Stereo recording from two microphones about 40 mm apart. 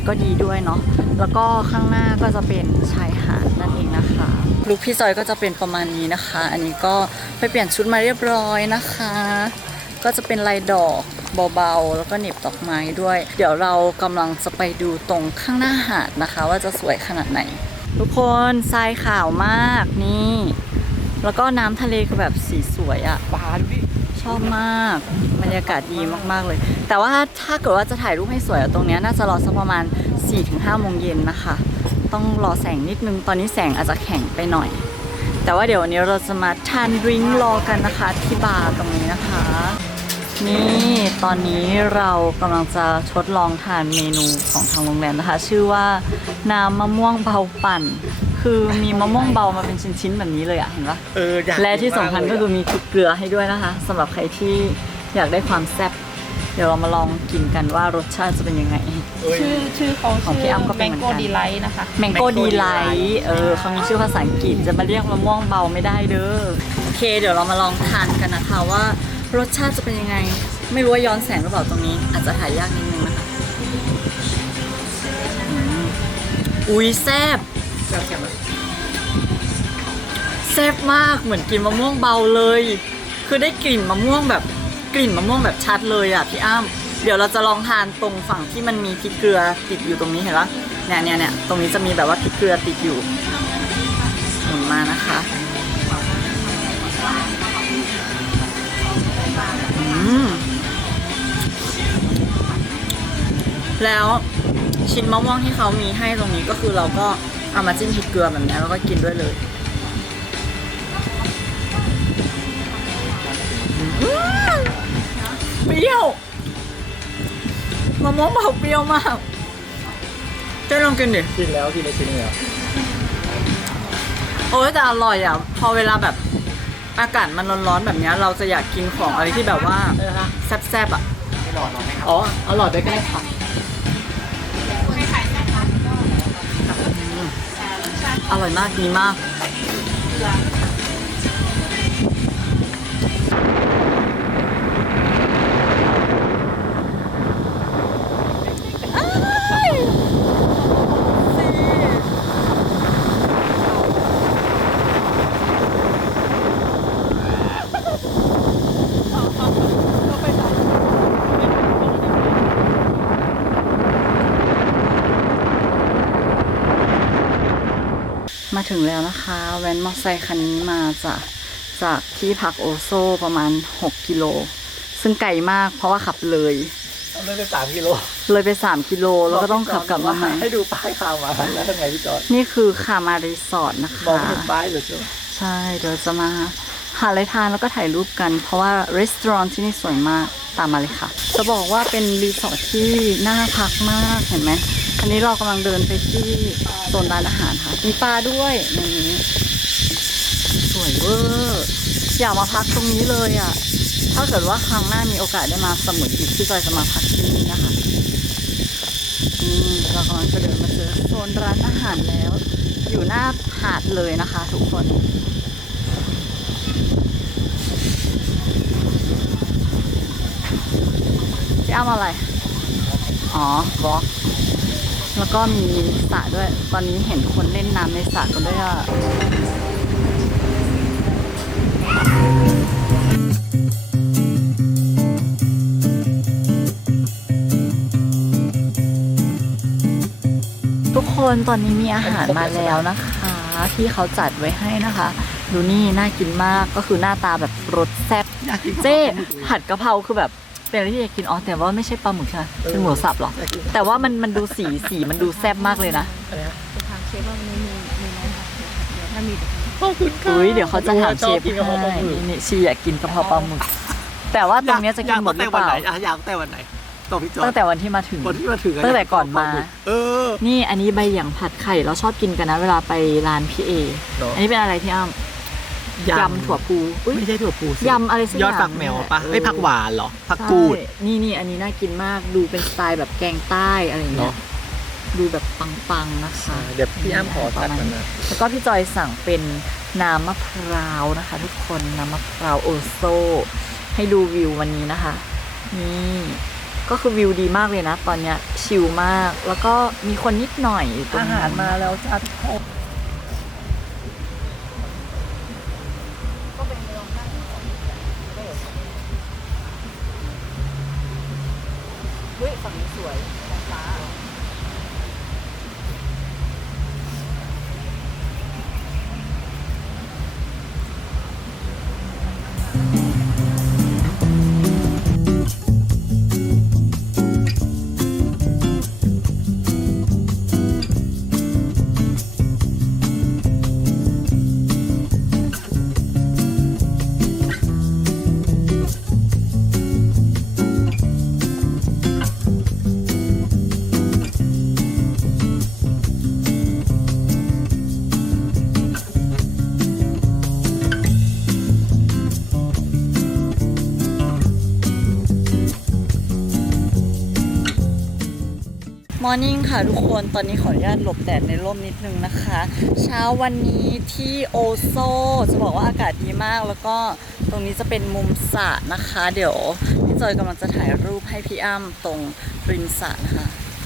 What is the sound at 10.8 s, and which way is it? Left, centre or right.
Speech, centre.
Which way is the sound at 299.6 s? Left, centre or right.
Right.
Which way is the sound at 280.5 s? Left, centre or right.
Centre.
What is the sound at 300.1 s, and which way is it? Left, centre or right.
Speech, centre.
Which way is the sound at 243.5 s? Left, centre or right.
Right.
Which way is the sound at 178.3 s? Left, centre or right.
Centre.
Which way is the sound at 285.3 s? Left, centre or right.
Centre.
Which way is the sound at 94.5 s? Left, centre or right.
Centre.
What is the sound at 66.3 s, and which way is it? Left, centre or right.
Speech, right.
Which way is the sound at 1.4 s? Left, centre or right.
Centre.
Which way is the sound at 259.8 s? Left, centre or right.
Centre.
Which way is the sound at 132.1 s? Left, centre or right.
Centre.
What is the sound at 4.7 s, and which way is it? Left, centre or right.
Speech, centre.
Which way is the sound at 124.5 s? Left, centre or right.
Centre.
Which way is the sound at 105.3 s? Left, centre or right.
Centre.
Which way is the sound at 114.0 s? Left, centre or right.
Centre.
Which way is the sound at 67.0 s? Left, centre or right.
Centre.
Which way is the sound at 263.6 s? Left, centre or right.
Centre.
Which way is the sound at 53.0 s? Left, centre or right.
Centre.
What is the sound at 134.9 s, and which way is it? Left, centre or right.
Music, centre.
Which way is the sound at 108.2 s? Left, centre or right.
Centre.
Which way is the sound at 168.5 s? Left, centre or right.
Centre.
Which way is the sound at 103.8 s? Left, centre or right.
Centre.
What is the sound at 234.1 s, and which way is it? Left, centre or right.
Music, centre.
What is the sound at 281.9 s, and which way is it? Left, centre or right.
Speech, centre.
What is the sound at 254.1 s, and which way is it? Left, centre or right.
Speech, centre.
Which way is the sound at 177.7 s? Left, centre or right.
Right.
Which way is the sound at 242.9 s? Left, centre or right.
Right.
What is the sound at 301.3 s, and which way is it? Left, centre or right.
Speech, right.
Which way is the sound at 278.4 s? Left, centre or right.
Centre.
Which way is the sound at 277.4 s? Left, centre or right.
Centre.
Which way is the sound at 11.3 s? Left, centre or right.
Centre.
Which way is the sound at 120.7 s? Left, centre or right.
Centre.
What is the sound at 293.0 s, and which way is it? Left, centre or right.
Speech, centre.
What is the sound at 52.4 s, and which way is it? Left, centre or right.
Speech, right.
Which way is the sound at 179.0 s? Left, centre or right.
Right.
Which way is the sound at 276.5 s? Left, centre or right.
Centre.